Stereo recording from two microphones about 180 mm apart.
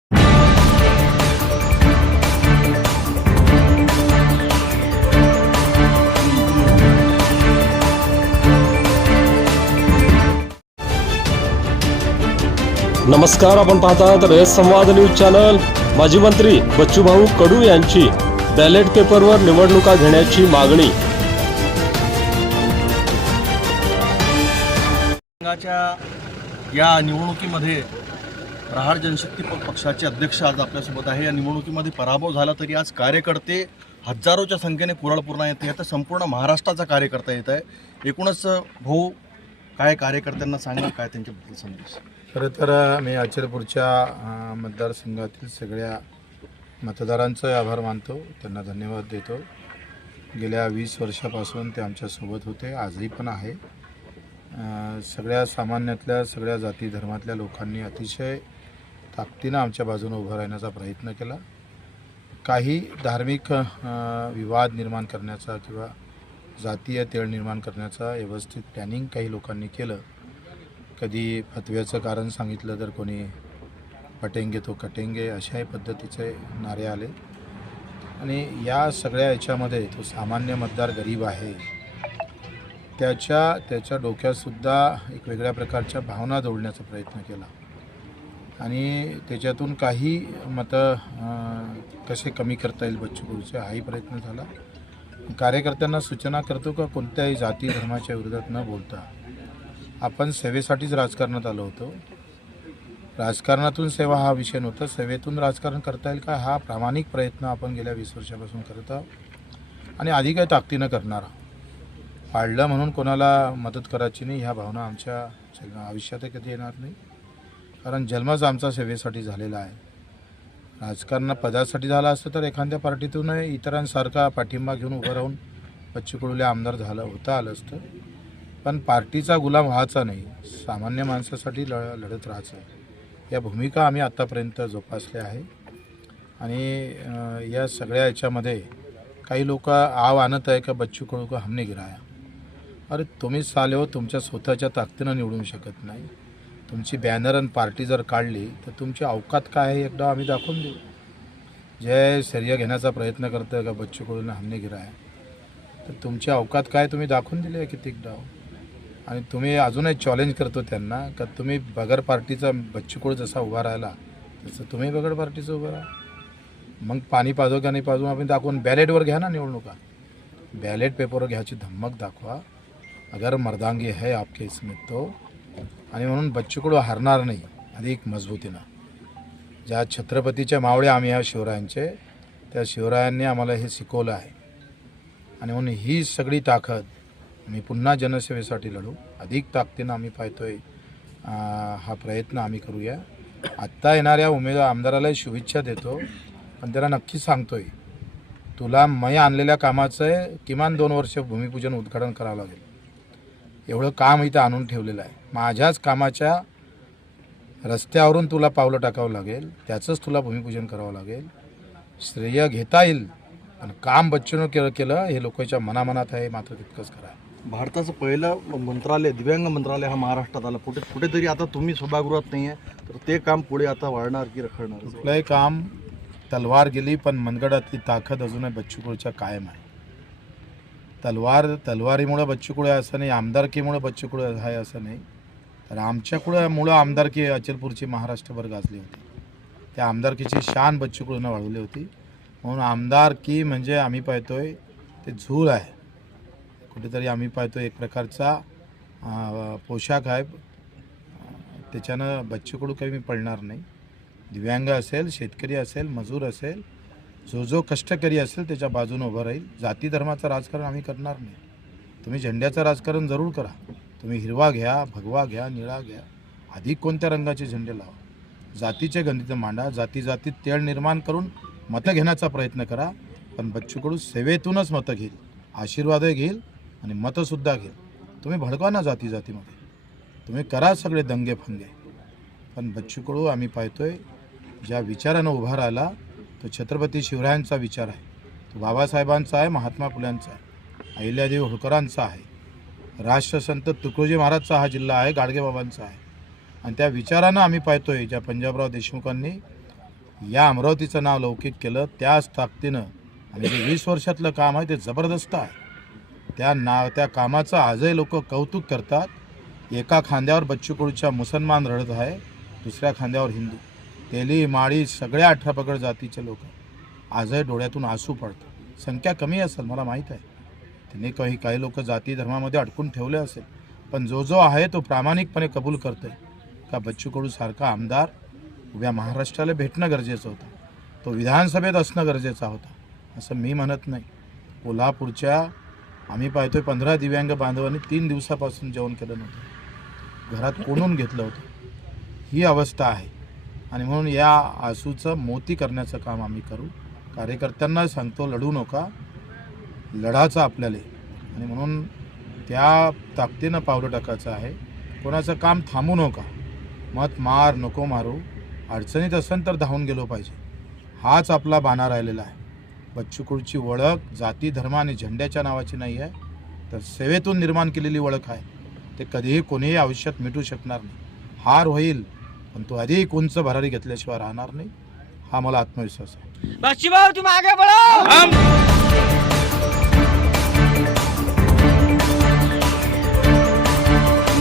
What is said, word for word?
नमस्कार, आपण पाहतात रयत संवाद न्यूज चॅनल। माजी मंत्री बच्चूभाऊ कडू यांची बॅलेट पेपरवर निवडणुका घेण्याची मागणी। या निवडणुकीमध्ये प्रहार जनशक्ती पक्षाचे अध्यक्ष आज आपल्यासोबत आहे। या निवडणुकीमध्ये पराभव झाला तरी आज कार्यकर्ते हजारोच्या संख्येने कुरळपूर्णा येथे आता संपूर्ण महाराष्ट्राचा कार्यकर्ता येत आहे। एकूणच भाऊ काय कार्यकर्त्यांना सांगणार, काय त्यांच्याबद्दल संदेश? खरं तर मी अचलपूरच्या मतदारसंघातील सगळ्या मतदारांचे आभार मानतो, त्यांना धन्यवाद देतो। गेल्या वीस वर्षापासून ते आमच्यासोबत होते, आजही पण आहे। सगळ्या सामान्यातल्या सगळ्या जाती धर्मातल्या लोकांनी अतिशय ताकदीनं आमच्या बाजूने उभं राहण्याचा प्रयत्न केला। काही धार्मिक विवाद निर्माण करण्याचा किंवा जातीय तेढ निर्माण करण्याचा व्यवस्थित प्लॅनिंग काही लोकांनी केलं। कधी फतव्याचं कारण सांगितलं तर कोणी पटेंगे तो कटेंगे अशाही पद्धतीचे नारे आले आणि या सगळ्या याच्यामध्ये तो सामान्य मतदार गरीब आहे, त्याच्या त्याच्या डोक्यातसुद्धा एक वेगळ्या प्रकारच्या भावना जोडण्याचा प्रयत्न केला आणि त्याच्यातून काही मतं कसे कमी करता येईल बच्चूभाऊचे हाही प्रयत्न झाला। कार्यकर्त्यांना सूचना करतो का कोणत्याही जाती धर्माच्या विरोधात न बोलता आपण सेवेसाठीच राजकारणात आलो होतो। राजकारणातून सेवा हा विषय नव्हता, सेवेतून राजकारण करता येईल का हा प्रामाणिक प्रयत्न आपण गेल्या वीस वर्षापासून करत आहोत आणि आधी काही ताकदीनं करणार आहोत। पाडलं म्हणून कोणाला मदत करायची नाही ह्या भावना आमच्या आयुष्यात कधी येणार नाही, कारण जन्मच आमचा सेवेसाठी झालेला आहे। राजकारण पदासाठी झाला असतं तर एखाद्या पार्टीतून इतरांसारखा पाठिंबा घेऊन उभं राहून बच्चू कडूला आमदार झालं होता आलं असतं, पण पार्टीचा गुलाम व्हायचा नाही, सामान्य माणसासाठी ल लढत राहायचं या भूमिका आम्ही आत्तापर्यंत जोपासल्या आहे। आणि या सगळ्या याच्यामध्ये काही लोक आव आणत आहे का बच्चू कडू का हमने गिराया। अरे तुम्ही साले हो, तुमच्या स्वतःच्या ताकदीनं निवडून शकत नाही। तुमची बॅनर आणि पार्टी जर काढली तर तुमची अवकात काय आहे एकदा आम्ही दाखवून देऊ। जे शर्य घेण्याचा प्रयत्न करतं का बच्चू कडूला हमने गिराया, तर तुमची अवकात काय तुम्ही दाखवून दिली आहे कितीकदा। आणि तुम्ही अजूनही चॅलेंज करतो त्यांना का तुम्ही बगर पार्टीचा बच्चू कडू जसा उभा राहिला तसं तुम्ही बगर पार्टीचं उभं राहा, मग पाणी पाजो का नाही पाजू आपण दाखवून बॅलेटवर घ्या ना निवडणुका, बॅलेट पेपरवर घ्यायची धमक दाखवा अगर मर्दांगी है आपके इसमें तो। आणि म्हणून बच्चू कडू हारणार नाही अधिक मजबूतीनं। ज्या छत्रपतीच्या मावळे आम्ही ह्या शिवरायांचे, त्या शिवरायांनी आम्हाला हे शिकवलं आहे आणि म्हणून ही सगळी ताकद आम्ही पुन्हा जनसेवेसाठी लढू, अधिक ताकदीनं आम्ही पाहतोय हा प्रयत्न आम्ही करूया। आत्ता येणाऱ्या उमेदवार आमदाराला शुभेच्छा देतो, पण त्याला नक्की सांगतोय तुला मी आणलेल्या कामाचं किमान दोन वर्ष भूमिपूजन उद्घाटन करावं लागेल, एवढं काम इथं आणून ठेवलेलं आहे। माझ्याच कामाच्या रस्त्यावरून तुला पावलं टाकावं लागेल, त्याचंच तुला भूमिपूजन करावं लागेल, श्रेय घेता येईल. पण काम बच्चूनं केलं केलं हे लोकांच्या मनामनात आहे, मात्र तितकंच करा. भारताचं पहिलं मंत्रालय दिव्यांग मंत्रालय हा महाराष्ट्रात आलं. कुठे कुठेतरी आता तुम्ही सभागृहात नाही आहे, तर ते काम पुढे आता वाढणार की रखडणार? कुठलंही काम तलवार गेली, पण मनगडातली ताकद अजूनही बच्चू कडूच्या कायम आहे. तलवार तलवारीमुळे बच्चू कडू आहे असं नाही, आमदारकीमुळे बच्चू कडू आहे असं नाही. तर आमच्याकडं मुळं आमदारकी अचलपूरची महाराष्ट्रभर गाजली होती. त्या आमदारकीची शान बच्चू कडूनं वाढवली होती. म्हणून आमदारकी म्हणजे आम्ही पाहतोय ते झूल आहे, कुठेतरी आम्ही पाहतोय एक प्रकारचा पोशाख आहे. त्याच्यानं बच्चू कडू काही मी पडणार नाही. दिव्यांग असेल, शेतकरी असेल, मजूर असेल, जो जो कष्टकरी असेल त्याच्या बाजूने उभं राहील. जाती धर्माचं राजकारण आम्ही करणार नाही. तुम्ही झेंड्याचं राजकारण जरूर करा. तुम्ही हिरवा घ्या, भगवा घ्या, निळा घ्या, अधिक कोणत्या रंगाचे झेंडे लावा. जातीचे गणित मांडा, जाती जातीत तेढ निर्माण करून मतं घेण्याचा प्रयत्न करा. पण बच्चू कडू सेवेतूनच मतं घेईल, आशीर्वादही घेईल आणि मतंसुद्धा घेईल. तुम्ही भडकवा ना जाती जातीमध्ये, तुम्ही करा सगळे दंगे फंगे. पण बच्चू कडू आम्ही पाहतोय ज्या विचारानं उभा राहिला तो छत्रपती शिवरायांचा विचार आहे, तो बाबासाहेबांचा आहे, महात्मा फुल्यांचा आहे, अहिल्यादेवी होळकरांचा आहे, राष्ट्रसंत तुकडोजी महाराजचा हा जिल्हा आहे, गाडगेबाबांचा आहे. आणि त्या विचारानं आम्ही पाहतोय ज्या पंजाबराव देशमुखांनी या अमरावतीचं नाव लौकिक केलं, त्याच ताकदीनं आणि जे वीस वर्षातलं काम आहे ते जबरदस्त आहे. त्या नाव त्या कामाचं आजही लोक कौतुक करतात. एका खांद्यावर बच्चू कडूच्या मुसलमान रडत आहे, दुसऱ्या खांद्यावर हिंदू, तेली माळी सगळ्या अठरा पगड जातीचे लोक. आजही डोळ्यातून आसू पडतं. संख्या कमी असेल मला माहीत आहे, त्यांनी काही काही लोक जाती धर्मामध्ये अडकून ठेवले असेल, पण जो जो आहे तो प्रामाणिकपणे कबूल करतोय का बच्चू कडूसारखा आमदार उभ्या महाराष्ट्राला भेटणं गरजेचं होतं, तो विधानसभेत असणं गरजेचा होता असं मी म्हणत नाही. कोल्हापूरच्या आम्ही पाहतोय पंधरा दिव्यांग बांधवांनी तीन दिवसापासून जेवण केलं नव्हतं, घरात कोंडून घेतलं होतं. ही अवस्था आहे. आणि म्हणून या आसूचं मोती करण्याचं काम आम्ही करू. कार्यकर्त्यांना सांगतो लढू नका, लढाचं आपल्याला. आणि म्हणून त्या ताकदीनं पावलं टाकायचं आहे. कोणाचं काम थांबू नका, मत मार नको मारू, अडचणीत असेल तर धावून गेलो पाहिजे, हाच आपला बाणा राहिलेला आहे. बच्चू कडूची ओळख जाती धर्म आणि झेंड्याच्या नावाची नाही आहे, तर सेवेतून निर्माण केलेली ओळख आहे. ते कधीही कोणीही आयुष्यात मिटू शकणार नाही. हार होईल पण तो अधिक उंच भरारी घेतल्याशिवाय राहणार नाही, हा मला आत्मविश्वास आहे. बच्चू भाऊ तुम आगे बढ़ो.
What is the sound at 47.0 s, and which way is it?
Speech, centre (ahead or behind).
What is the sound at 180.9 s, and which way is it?
Speech, 5° left (ahead or behind).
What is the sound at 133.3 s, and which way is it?
A man's voice, 5° left (ahead or behind).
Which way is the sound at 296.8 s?
10° right (ahead or behind).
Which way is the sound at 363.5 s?
15° right (ahead or behind).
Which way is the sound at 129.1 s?
30° left (ahead or behind).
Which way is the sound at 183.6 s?
25° left (ahead or behind).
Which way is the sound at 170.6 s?
5° left (ahead or behind).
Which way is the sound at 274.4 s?
15° right (ahead or behind).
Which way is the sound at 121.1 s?
5° left (ahead or behind).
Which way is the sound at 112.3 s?
5° left (ahead or behind).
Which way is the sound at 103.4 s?
5° left (ahead or behind).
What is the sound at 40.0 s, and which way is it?
A man's voice, 40° left (ahead or behind).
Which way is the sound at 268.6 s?
15° right (ahead or behind).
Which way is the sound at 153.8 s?
25° left (ahead or behind).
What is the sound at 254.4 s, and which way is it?
Speech, 15° right (ahead or behind).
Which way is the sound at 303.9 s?
10° right (ahead or behind).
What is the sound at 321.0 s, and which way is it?
Speech, 10° right (ahead or behind).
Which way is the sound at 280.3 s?
10° right (ahead or behind).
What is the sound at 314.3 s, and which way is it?
A man's voice, 15° right (ahead or behind).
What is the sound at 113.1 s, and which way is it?
A man's voice, 5° left (ahead or behind).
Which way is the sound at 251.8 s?
15° right (ahead or behind).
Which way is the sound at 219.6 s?
40° left (ahead or behind).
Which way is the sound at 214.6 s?
30° left (ahead or behind).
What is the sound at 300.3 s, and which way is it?
A man's voice, 10° right (ahead or behind).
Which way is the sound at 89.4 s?
5° left (ahead or behind).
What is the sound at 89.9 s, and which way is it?
Speech, 25° left (ahead or behind).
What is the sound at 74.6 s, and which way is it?
Speech, 25° left (ahead or behind).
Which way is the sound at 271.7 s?
15° right (ahead or behind).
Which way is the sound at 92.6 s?
5° left (ahead or behind).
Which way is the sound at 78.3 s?
Centre (ahead or behind).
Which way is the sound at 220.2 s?
15° left (ahead or behind).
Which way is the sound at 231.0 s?
10° right (ahead or behind).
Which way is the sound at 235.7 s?
15° right (ahead or behind).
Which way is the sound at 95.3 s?
10° left (ahead or behind).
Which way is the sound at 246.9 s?
15° right (ahead or behind).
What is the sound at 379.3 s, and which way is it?
Music, centre (ahead or behind).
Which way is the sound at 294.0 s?
15° right (ahead or behind).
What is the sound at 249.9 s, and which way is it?
Speech, 15° right (ahead or behind).